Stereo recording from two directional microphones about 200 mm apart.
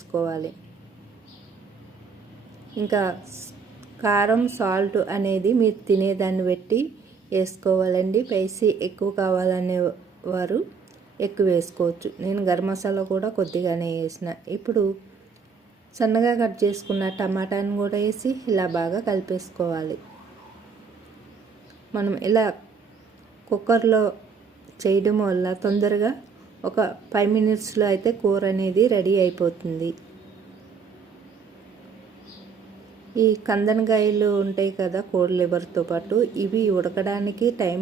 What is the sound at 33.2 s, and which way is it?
A woman's voice, 15° right (ahead or behind).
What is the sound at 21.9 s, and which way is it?
A woman's voice, 15° right (ahead or behind).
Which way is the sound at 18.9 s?
15° right (ahead or behind).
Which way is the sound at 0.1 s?
15° right (ahead or behind).